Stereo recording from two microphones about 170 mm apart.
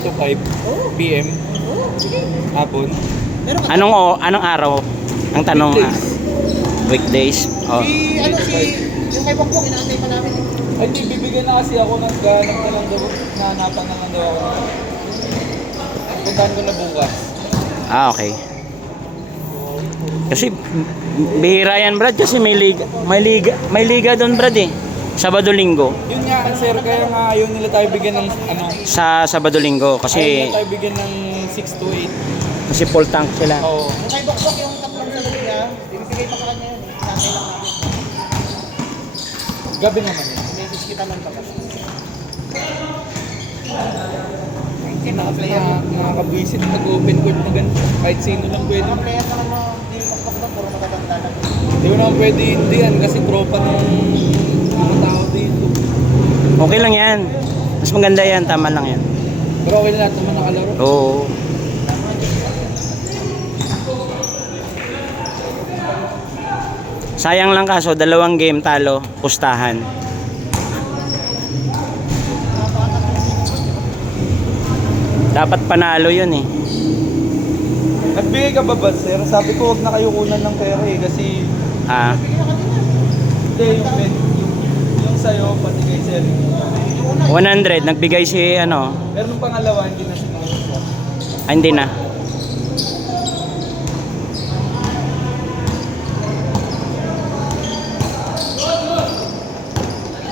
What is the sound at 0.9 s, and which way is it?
Speech, 50° right (ahead or behind).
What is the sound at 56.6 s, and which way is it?
A man's voice, 20° right (ahead or behind).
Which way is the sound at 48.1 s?
55° right (ahead or behind).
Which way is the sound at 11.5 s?
55° right (ahead or behind).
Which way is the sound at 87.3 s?
10° right (ahead or behind).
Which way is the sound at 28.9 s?
5° right (ahead or behind).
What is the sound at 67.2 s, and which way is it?
Speech, 5° right (ahead or behind).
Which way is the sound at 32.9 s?
20° left (ahead or behind).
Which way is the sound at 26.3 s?
50° right (ahead or behind).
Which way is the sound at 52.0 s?
55° right (ahead or behind).